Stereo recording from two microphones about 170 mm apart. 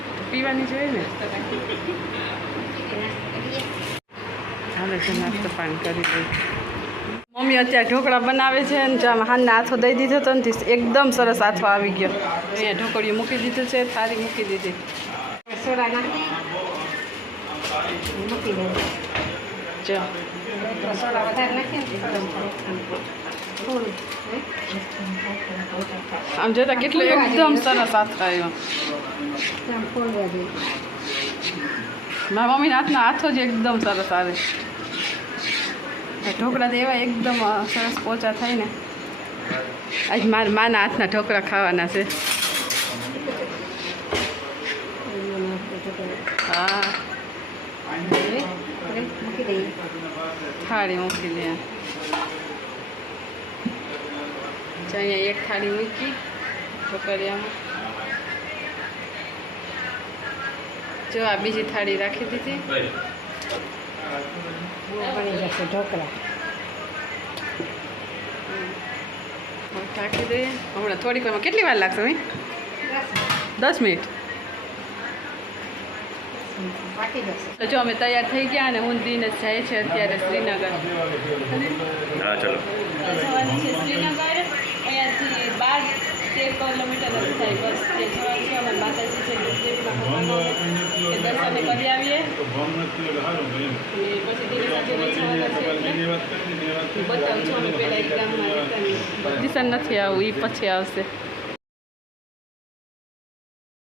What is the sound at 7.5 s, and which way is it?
A man's voice, 10° right (ahead or behind).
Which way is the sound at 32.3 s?
5° right (ahead or behind).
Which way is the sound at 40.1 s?
10° right (ahead or behind).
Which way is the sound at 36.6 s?
10° right (ahead or behind).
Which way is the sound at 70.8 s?
Centre (ahead or behind).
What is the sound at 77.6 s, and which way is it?
A woman's voice, 5° right (ahead or behind).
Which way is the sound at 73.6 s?
25° right (ahead or behind).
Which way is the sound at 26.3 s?
Centre (ahead or behind).